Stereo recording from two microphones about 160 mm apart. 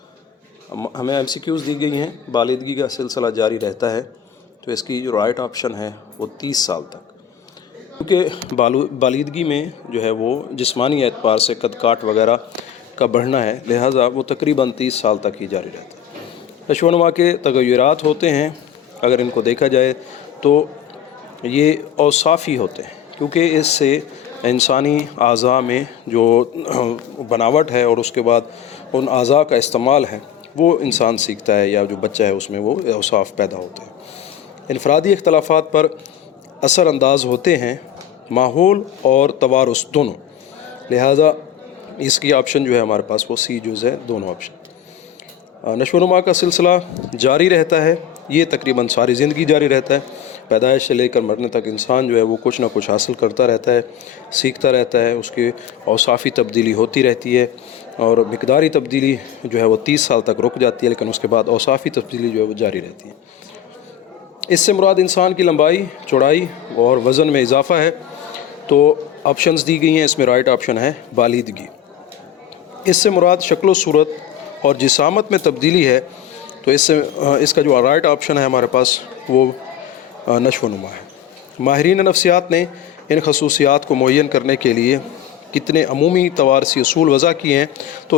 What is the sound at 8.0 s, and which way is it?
Speech, 25° left (ahead or behind).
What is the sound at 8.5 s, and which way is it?
A man's voice, 45° left (ahead or behind).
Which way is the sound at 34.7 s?
50° left (ahead or behind).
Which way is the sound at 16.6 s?
45° left (ahead or behind).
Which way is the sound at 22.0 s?
45° left (ahead or behind).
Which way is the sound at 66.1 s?
55° left (ahead or behind).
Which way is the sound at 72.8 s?
55° left (ahead or behind).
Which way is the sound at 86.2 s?
55° left (ahead or behind).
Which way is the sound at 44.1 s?
55° left (ahead or behind).